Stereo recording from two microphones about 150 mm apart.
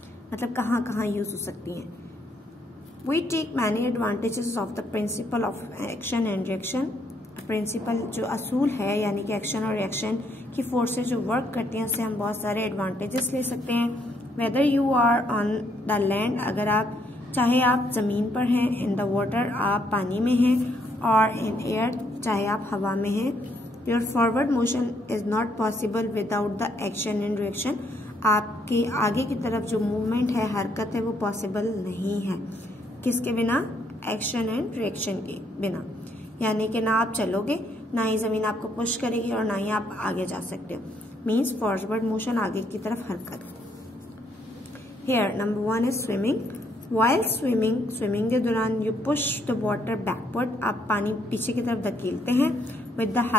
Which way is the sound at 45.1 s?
15° left (ahead or behind).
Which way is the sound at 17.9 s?
10° left (ahead or behind).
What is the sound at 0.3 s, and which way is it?
A woman's voice, 15° left (ahead or behind).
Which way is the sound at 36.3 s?
10° left (ahead or behind).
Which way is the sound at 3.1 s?
20° left (ahead or behind).